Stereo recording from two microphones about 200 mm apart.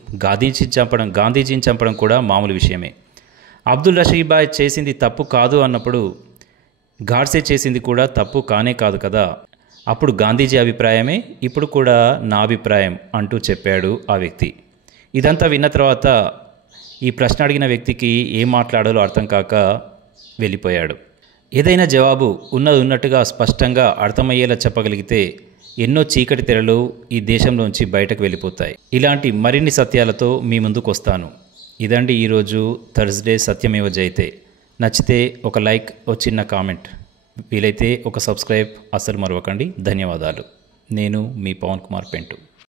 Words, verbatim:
గాంధీజీని చంపడం గాంధీజీని చంపడం కూడా మామూలు విషయమే. అబ్దుల్ రషీద్ భాయ్ చేసింది తప్పు కాదు అన్నప్పుడు గాడ్సే చేసింది కూడా తప్పు కానే కాదు కదా. అప్పుడు గాంధీజీ అభిప్రాయమే ఇప్పుడు కూడా నా అభిప్రాయం అంటూ చెప్పాడు ఆ వ్యక్తి. ఇదంతా విన్న తర్వాత ఈ ప్రశ్న అడిగిన వ్యక్తికి ఏం మాట్లాడాలో అర్థం కాక వెళ్ళిపోయాడు. ఏదైనా జవాబు ఉన్నది ఉన్నట్టుగా స్పష్టంగా అర్థమయ్యేలా చెప్పగలిగితే ఎన్నో చీకటి తెరలు ఈ దేశంలోంచి బయటకు వెళ్ళిపోతాయి. ఇలాంటి మరిన్ని సత్యాలతో మీ ముందుకు వస్తాను. ఇదండి ఈరోజు థర్స్డే సత్యమేవ జయతే. నచ్చితే ఒక లైక్, ఓ చిన్న కామెంట్, వీలైతే ఒక సబ్స్క్రైబ్ అస్సలు మరవకండి. ధన్యవాదాలు. నేను మీ పవన్ కుమార్ పెంటు.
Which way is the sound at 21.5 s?
45° right (ahead or behind).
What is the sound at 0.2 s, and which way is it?
Speech, 45° right (ahead or behind).